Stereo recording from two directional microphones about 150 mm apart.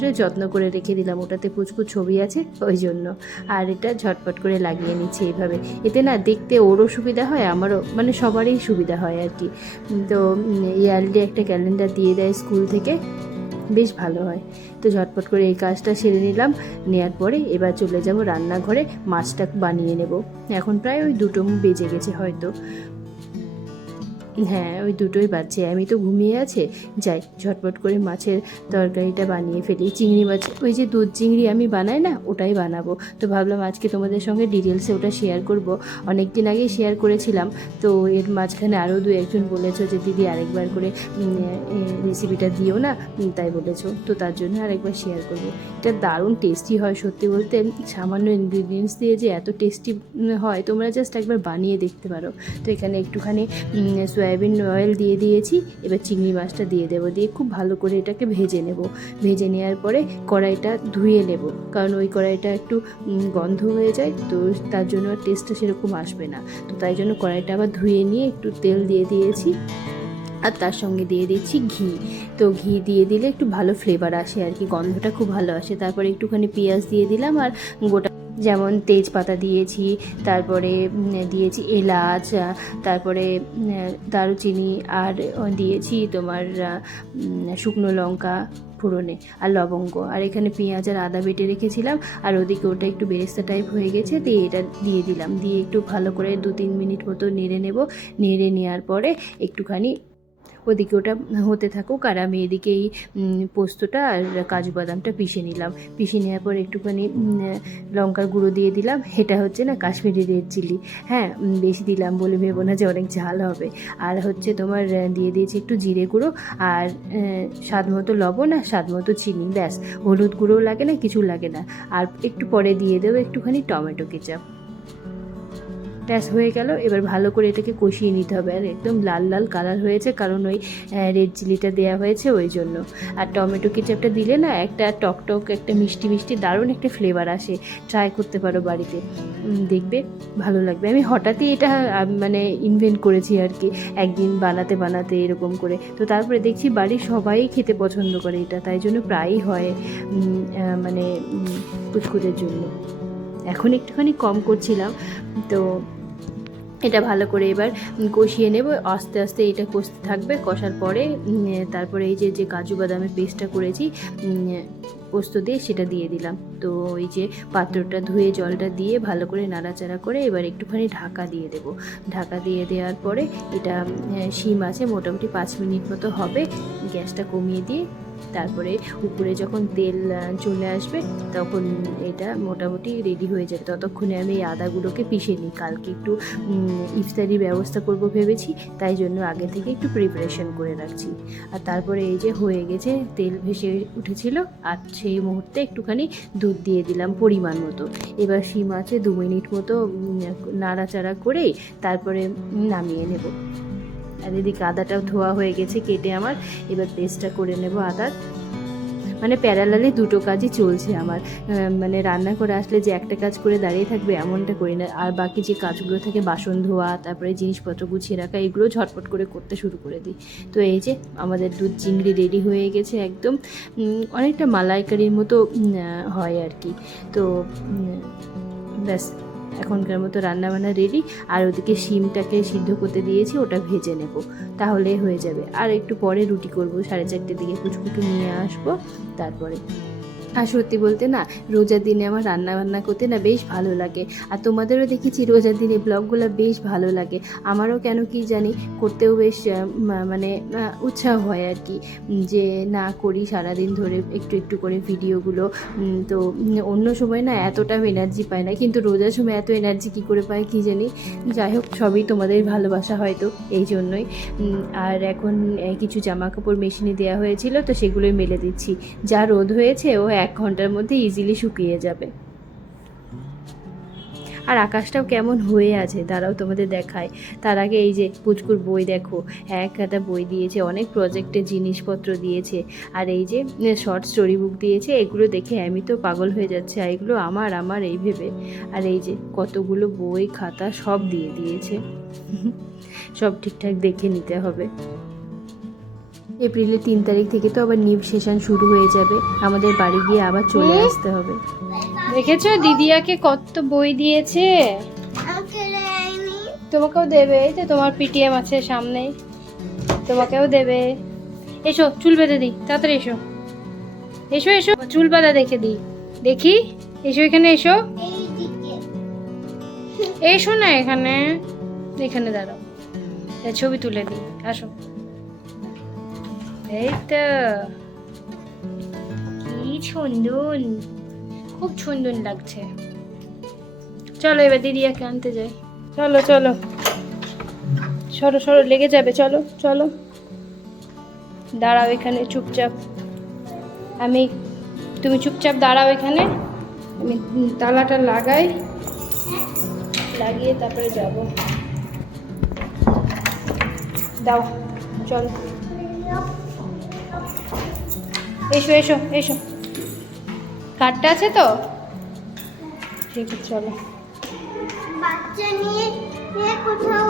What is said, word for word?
যত্ন করে রেখে দিলাম, ওটাতে পুচকুর ছবি আছে ওই জন্য। আর এটা ঝটপট করে লাগিয়ে নিচ্ছি এইভাবে, এতে না দেখতে ওরও সুবিধা হয়, আমারও মানে সবারই সুবিধা হয় আর কি। তো ইয়ারলি একটা ক্যালেন্ডার দিয়ে দেয় স্কুল থেকে, বেশ ভালো হয়। তো ঝটপট করে এই কাজটা সেরে নিলাম, নেওয়ার পরে এবার চলে যাব রান্নাঘরে, মাছটা বানিয়ে নেব। এখন প্রায় ওই দুটো বেজে গেছে হয়তো, হ্যাঁ ওই দুটোই বাজছে। আমি তো ঘুমিয়ে আছে, যাই ঝটপট করে মাছের তরকারিটা বানিয়ে ফেলি। চিংড়ি মাছ, ওই যে দুধ চিংড়ি আমি বানাই না, ওটাই বানাবো। তো ভাবলাম আজকে তোমাদের সঙ্গে ডিটেলসে ওটা শেয়ার করব। অনেক দিন আগেই শেয়ার করেছিলাম, তো এর মাঝখানে আরও দু একজন বলেছো যে দিদি আরেকবার করে রেসিপিটা দিও না, তাই বলেছো, তো তার জন্য আরেকবার শেয়ার করব। এটা দারুণ টেস্টি হয় সত্যি বলতে, সামান্য ইনগ্রিডিয়েন্টস দিয়ে যে এত টেস্টি হয় তোমরা জাস্ট একবার বানিয়ে দেখতে পারো। তো এখানে একটুখানি সয়াবিন অয়েল দিয়ে দিয়েছি, এবার চিংড়ি মাছটা দিয়ে দেবো, দিয়ে খুব ভালো করে এটাকে ভেজে নেব। ভেজে নেওয়ার পরে কড়াইটা ধুয়ে নেব, কারণ ওই কড়াইটা একটু গন্ধ হয়ে যায়, তো তার জন্য টেস্টটা সেরকম আসবে না। তো তাই জন্য কড়াইটা আবার ধুয়ে নিয়ে একটু তেল দিয়ে দিয়েছি, আর তার সঙ্গে দিয়ে দিচ্ছি ঘি। তো ঘি দিয়ে দিলে একটু ভালো ফ্লেভার আসে আর কি, গন্ধটা খুব ভালো আসে। তারপরে একটুখানি পেঁয়াজ দিয়ে দিলাম, আর গোটা যেমন তেজপাতা দিয়েছি, তারপরে দিয়েছি এলাচ, তারপরে দারুচিনি, আর দিয়েছি তোমার শুকনো লঙ্কা ফোড়নে, আর লবঙ্গ, আর এখানে পেঁয়াজ আর আদা বেটে রেখেছিলাম, আর ওদিকে ওটা একটু বেরেস্তা টাইপ হয়ে গেছে, তো এটা দিয়ে দিলাম। দিয়ে একটু ভালো করে দু তিন মিনিট মতো নেড়ে নেব। নেড়ে নেওয়ার পরে একটুখানি ওদিকে ওটা হতে থাকুক, আর আমি এদিকে এই পোস্তটা আর কাজু বাদামটা পিষে নিলাম। পিষে নেওয়ার পর একটুখানি লঙ্কার গুঁড়ো দিয়ে দিলাম। এটা হচ্ছে না কাশ্মীরি রেড চিলি, হ্যাঁ বেশি দিলাম বলে ভেবো না যে অনেক ঝাল হবে। আর হচ্ছে তোমার দিয়ে দিয়েছি একটু জিরে গুঁড়ো, আর স্বাদ মতো লবণ, আর স্বাদ মতো চিনি, ব্যাস। হলুদ গুঁড়োও লাগে না, কিছু লাগে না। আর একটু পরে দিয়ে দেবো একটুখানি টমেটো কেচাপ, ব্যাস হয়ে গেল। এবার ভালো করে এটাকে কষিয়ে নিতে হবে, আর একদম লাল লাল কালার হয়েছে কারণ ওই রেড চিলিটা দেওয়া হয়েছে ওই জন্য। আর টমেটো কেচাপটা দিলে না একটা টকটক একটা মিষ্টি মিষ্টি দারুণ একটা ফ্লেভার আসে, ট্রাই করতে পারো বাড়িতে, দেখবে ভালো লাগবে। আমি হঠাৎই এটা মানে ইনভেন্ট করেছি আর কি, একদিন বানাতে বানাতে এরকম করে। তো তারপরে দেখছি বাড়ির সবাই খেতে পছন্দ করে এটা, তাই জন্য প্রায়ই হয় মানে পুচকুদের জন্য। এখন একটুখানি কম করছিলাম। তো এটা ভালো করে এবার কষিয়ে নেব, আস্তে আস্তে এটা কষতে থাকবে। কষার পরে তারপরে এই যে যে কাজু বাদামের পেস্টটা করেছি পোস্ত দিয়ে সেটা দিয়ে দিলাম। তো ওই যে পাত্রটা ধুয়ে জলটা দিয়ে ভালো করে নাড়াচাড়া করে এবার একটুখানি ঢাকা দিয়ে দেব। ঢাকা দিয়ে দেওয়ার পরে এটা শিম আছে মোটামুটি পাঁচ মিনিট মতো হবে, গ্যাসটা কমিয়ে দিয়ে তারপরে উপরে যখন তেল চলে আসবে তখন এটা মোটামুটি রেডি হয়ে যাবে। ততক্ষণে আমি এই আদাগুলোকে পিষে নিই, কালকে একটু ইফতারি ব্যবস্থা করব ভেবেছি, তাই জন্য আগে থেকে একটু প্রিপারেশন করে রাখছি। আর তারপরে এই যে হয়ে গেছে, তেল ভেসে উঠেছিল আর সেই মুহূর্তে একটুখানি দুধ দিয়ে দিলাম পরিমাণ মতো। এবার শিম মাছে দু মিনিট মতো নাড়াচাড়া করে তারপরে নামিয়ে নেব। আর এদিকে আদাটাও ধোয়া হয়ে গেছে কেটে আমার, এবার পেস্টটা করে নেব আদার। মানে প্যারালালে দুটো কাজই চলছে আমার, মানে রান্না করে আসলে যে একটা কাজ করে দাঁড়িয়ে থাকবে এমনটা করি না। আর বাকি যে কাজগুলো থাকে বাসন ধোয়া, তারপরে জিনিসপত্র গুছিয়ে রাখা, এগুলো ঝটপট করে করতে শুরু করে দিই। তো এই যে আমাদের দুধ চিংড়ি রেডি হয়ে গেছে, একদম অনেকটা মালাইকারির মতো হয় আর কি। তো ব্যাস এখনকার মতো রান্নাবান্না রেডি। আর ওদিকে শিমটাকে সিদ্ধ করতে দিয়েছি, ওটা ভেজে নেব, তাহলে হয়ে যাবে। আর একটু পরে রুটি করব, সাড়ে চারটের দিকে কুচকুকে নিয়ে আসবো তারপরে। আর সত্যি বলতে না, রোজার দিনে আমার রান্না বান্না করতে না বেশ ভালো লাগে। আর তোমাদেরও দেখেছি রোজার দিনে ব্লগগুলো বেশ ভালো লাগে, আমারও কেন কি জানি করতেও বেশ মানে উৎসাহ হয় আর কি, যে না করি সারাদিন ধরে একটু একটু করে ভিডিওগুলো। তো অন্য সময় না এতটাও এনার্জি পায় না, কিন্তু রোজার সময় এত এনার্জি কী করে পায় কী জানি। যাই হোক, সবই তোমাদের ভালোবাসা হয়তো, এই জন্যই। আর এখন কিছু জামা কাপড় মেশিনে দেওয়া হয়েছিল, তো সেগুলোই মেলে দিচ্ছি। যা রোদ হয়েছে ও এক ঘন্টার মধ্যে ইজিলি শুকিয়ে যাবে। আর আকাশটাও কেমন হয়ে আছে তারাও তোমাদের দেখায়। তার আগে এই যে পুচকুর বই দেখো, এক খাতা বই দিয়েছে, অনেক প্রজেক্টের জিনিসপত্র দিয়েছে। আর এই যে শর্ট স্টোরি বুক দিয়েছে, এগুলো দেখে আমি তো পাগল হয়ে যাচ্ছে, আর এগুলো আমার আমার এই ভেবে। আর এই যে কতগুলো বই খাতা সব দিয়ে দিয়েছে, সব ঠিকঠাক দেখে নিতে হবে। এপ্রিলের তিন তারিখ থেকে তো আবার নিউ সেশন শুরু হয়ে যাবে, আমাদের বাড়ি গিয়ে আবার চলে আসতে হবে। দেখেছো দিদিয়াকে কত বই দিয়েছে, তোমাকেও দেবে। এই তো তোমার পিটিএম আছে সামনে, তোমাকেও দেবে। এসো চুল বেঁধে দিই, তাড়াতাড়ি এসো এসো এসো চুল বাঁধা দেখে দিই, দেখি। এসো এখানে, এসো এসো না এখানে, এখানে দাঁড়াও, ছবি তুলে দিই, আসো। এই তো কি সুন্দর, খুব সুন্দর লাগছে। চলো এবার দিদিয়াকে আনতে যাই, চলো চলো, সরো সরো, লেগে যাবে, চলো চলো। দাঁড়াও এখানে চুপচাপ, আমি তুমি চুপচাপ দাঁড়াও এখানে, আমি তালাটা লাগাই, লাগিয়ে তারপরে যাব। দাও চল, এসো এসো এসো, কার্ডটা আছে তো, ঠিক আছে চলো। বাচ্চা নিয়ে কোথাও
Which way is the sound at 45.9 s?
20° right (ahead or behind).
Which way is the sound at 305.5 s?
20° right (ahead or behind).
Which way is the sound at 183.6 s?
10° right (ahead or behind).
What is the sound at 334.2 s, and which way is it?
Speech, centre (ahead or behind).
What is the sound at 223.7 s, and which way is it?
Speech, 5° right (ahead or behind).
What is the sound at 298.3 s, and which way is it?
Speech, 15° right (ahead or behind).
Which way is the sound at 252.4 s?
20° right (ahead or behind).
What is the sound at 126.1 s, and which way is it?
A woman's voice, 15° right (ahead or behind).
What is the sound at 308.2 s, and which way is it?
A woman's voice, 5° right (ahead or behind).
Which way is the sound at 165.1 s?
15° right (ahead or behind).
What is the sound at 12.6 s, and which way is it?
A woman's voice, 20° right (ahead or behind).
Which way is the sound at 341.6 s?
5° right (ahead or behind).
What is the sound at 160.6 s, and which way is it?
Speech, 5° right (ahead or behind).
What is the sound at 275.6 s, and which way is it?
A woman's voice, 15° right (ahead or behind).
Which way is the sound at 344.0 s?
10° right (ahead or behind).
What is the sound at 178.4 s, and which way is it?
Speech, 10° right (ahead or behind).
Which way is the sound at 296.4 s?
20° right (ahead or behind).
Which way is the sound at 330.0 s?
5° right (ahead or behind).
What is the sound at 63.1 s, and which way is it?
Speech, centre (ahead or behind).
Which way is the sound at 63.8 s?
15° right (ahead or behind).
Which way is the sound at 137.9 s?
15° right (ahead or behind).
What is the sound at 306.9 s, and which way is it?
Speech, 20° right (ahead or behind).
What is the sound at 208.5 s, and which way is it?
Music, centre (ahead or behind).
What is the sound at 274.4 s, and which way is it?
A woman's voice, 15° right (ahead or behind).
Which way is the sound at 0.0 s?
20° right (ahead or behind).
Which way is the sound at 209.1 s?
15° right (ahead or behind).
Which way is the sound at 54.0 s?
15° right (ahead or behind).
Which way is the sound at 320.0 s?
10° left (ahead or behind).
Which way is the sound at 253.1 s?
20° right (ahead or behind).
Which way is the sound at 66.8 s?
10° right (ahead or behind).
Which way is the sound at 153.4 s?
20° right (ahead or behind).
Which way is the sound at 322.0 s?
10° left (ahead or behind).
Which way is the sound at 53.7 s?
5° right (ahead or behind).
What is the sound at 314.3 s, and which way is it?
A woman's voice, 5° right (ahead or behind).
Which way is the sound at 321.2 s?
Centre (ahead or behind).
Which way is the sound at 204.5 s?
15° right (ahead or behind).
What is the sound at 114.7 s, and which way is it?
A woman's voice, 20° right (ahead or behind).